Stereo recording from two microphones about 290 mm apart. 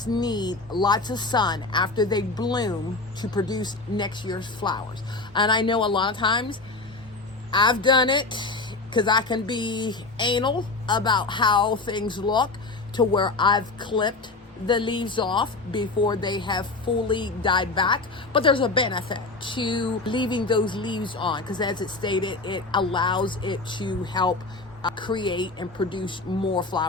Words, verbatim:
need lots of sun after they bloom to produce next year's flowers. And I know a lot of times I've done it because I can be anal about how things look, to where I've clipped the leaves off before they have fully died back. But there's a benefit to leaving those leaves on, because as it stated, it allows it to help uh, create and produce more flowers.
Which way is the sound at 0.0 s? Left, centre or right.
Centre.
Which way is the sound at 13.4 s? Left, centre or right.
Centre.